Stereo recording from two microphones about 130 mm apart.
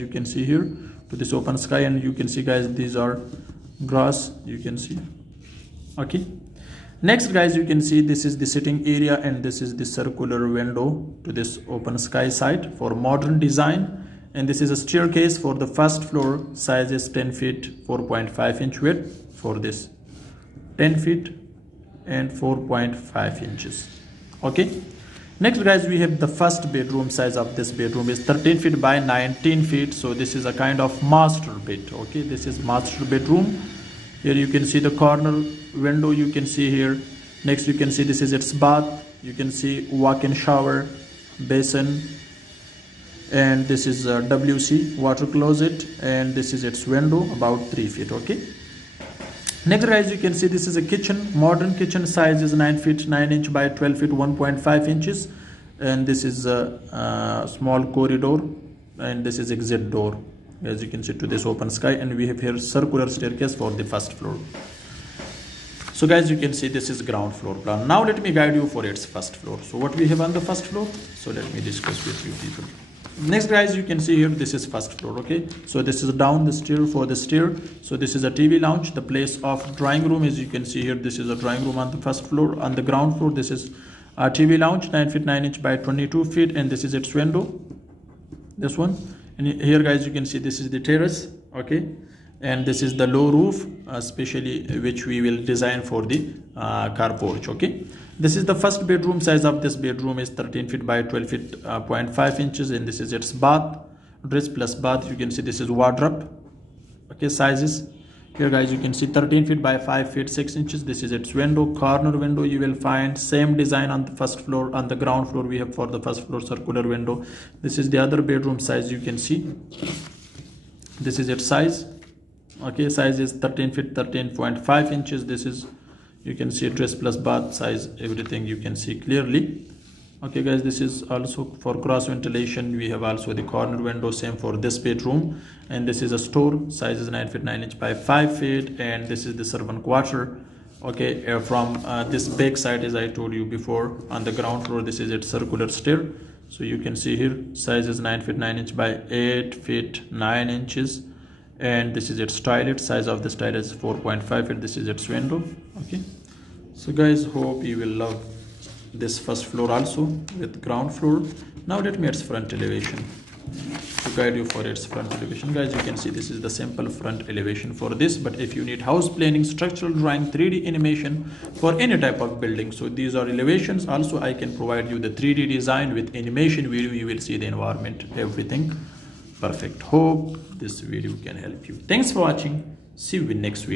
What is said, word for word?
you can see here to this open sky, and you can see guys these are grass, you can see. Okay, next guys you can see this is the sitting area, and this is the circular window to this open sky site for modern design. And this is a staircase for the first floor, size is ten feet four point five inch width for this, ten feet and four point five inches. Okay, next guys we have the first bedroom. Size of this bedroom is thirteen feet by nineteen feet. So this is a kind of master bed. Okay, this is master bedroom. Here you can see the corner window, you can see here. Next you can see this is its bath, you can see walk-in shower, basin, and this is a W C water closet, and this is its window about three feet. Okay, next guys you can see this is a kitchen. Modern kitchen, size is nine feet nine inch by twelve feet one point five inches, and this is a, a small corridor, and this is exit door, as you can see, to this open sky. And we have here circular staircase for the first floor. So guys you can see this is ground floor plan. Now let me guide you for its first floor. So what we have on the first floor, so let me discuss with you people. Next guys you can see here this is first floor. Okay, so this is down the stair for the stair. So this is a T V lounge, the place of drawing room, as you can see here. This is a drawing room on the first floor. On the ground floor this is a T V lounge, nine feet nine inch by twenty-two feet, and this is its window, this one. And here guys you can see this is the terrace. Okay, and this is the low roof, uh, especially which we will design for the uh, car porch. Okay, this is the first bedroom. Size of this bedroom is thirteen feet by twelve feet uh, zero point five inches, and this is its bath, dress plus bath. You can see this is wardrobe. Okay, sizes here guys you can see thirteen feet by five feet six inches. This is its window, corner window. You will find same design on the first floor. On the ground floor we have for the first floor circular window. This is the other bedroom size, you can see. This is its size. Okay, size is thirteen feet thirteen point five inches. This is, you can see, dress plus bath size, everything you can see clearly. Okay guys, this is also for cross ventilation. We have also the corner window, same for this bedroom. And this is a store, size is nine feet nine inch by five feet, and this is the servant quarter. Okay, uh, from uh, this back side, as I told you before, on the ground floor this is its circular stair. So you can see here size is nine feet nine inch by eight feet nine inches, and this is its toilet. Size of this toilet is four point five feet. This is its window. Okay, so guys, hope you will love this first floor also with ground floor. Now let me its front elevation to guide you for its front elevation. Guys, you can see this is the simple front elevation for this, but if you need house planning, structural drawing, three D animation for any type of building, so these are elevations. Also I can provide you the three D design with animation video. You will see the environment, everything perfect. Hope this video can help you. Thanks for watching. See you in next video.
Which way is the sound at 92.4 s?
Centre (ahead or behind).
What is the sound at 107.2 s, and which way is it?
A man's voice, 5° right (ahead or behind).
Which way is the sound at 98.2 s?
15° right (ahead or behind).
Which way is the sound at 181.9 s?
15° right (ahead or behind).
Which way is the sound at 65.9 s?
Centre (ahead or behind).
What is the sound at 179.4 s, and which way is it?
Speech, 5° left (ahead or behind).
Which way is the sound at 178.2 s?
25° left (ahead or behind).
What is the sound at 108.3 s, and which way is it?
A man's voice, 25° left (ahead or behind).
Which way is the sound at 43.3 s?
25° right (ahead or behind).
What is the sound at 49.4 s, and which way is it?
Speech, 10° right (ahead or behind).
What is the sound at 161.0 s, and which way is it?
A man's voice, centre (ahead or behind).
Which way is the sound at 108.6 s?
40° left (ahead or behind).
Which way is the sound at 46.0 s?
25° right (ahead or behind).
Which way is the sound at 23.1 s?
15° right (ahead or behind).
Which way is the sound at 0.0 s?
15° right (ahead or behind).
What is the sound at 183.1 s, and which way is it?
A man's voice, centre (ahead or behind).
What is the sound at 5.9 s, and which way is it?
A man's voice, 10° right (ahead or behind).